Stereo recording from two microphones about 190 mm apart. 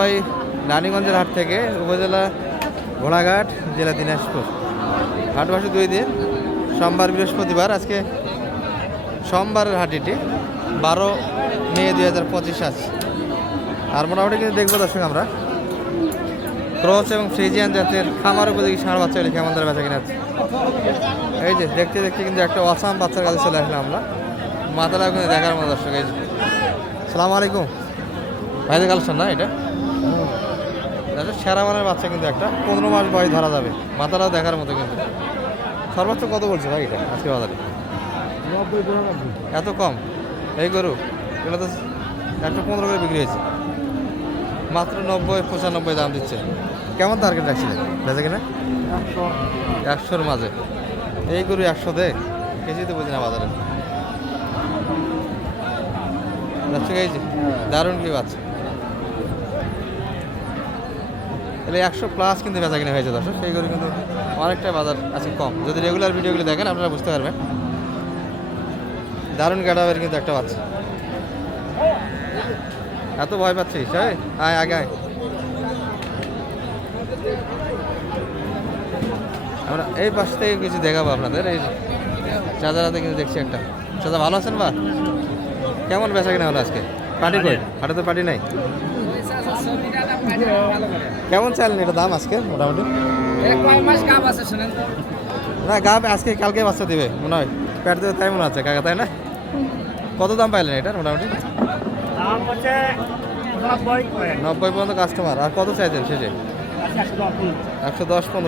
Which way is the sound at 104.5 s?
5° left (ahead or behind).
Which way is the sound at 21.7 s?
10° left (ahead or behind).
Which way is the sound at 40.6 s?
5° left (ahead or behind).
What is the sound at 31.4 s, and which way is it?
Speech, 5° left (ahead or behind).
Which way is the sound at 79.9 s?
10° left (ahead or behind).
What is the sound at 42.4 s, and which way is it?
Speech, 5° left (ahead or behind).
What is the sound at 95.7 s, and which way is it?
Speech, 15° left (ahead or behind).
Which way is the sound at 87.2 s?
5° left (ahead or behind).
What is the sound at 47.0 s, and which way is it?
Speech, 15° left (ahead or behind).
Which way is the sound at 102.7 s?
5° left (ahead or behind).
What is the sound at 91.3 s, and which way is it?
Speech, 10° left (ahead or behind).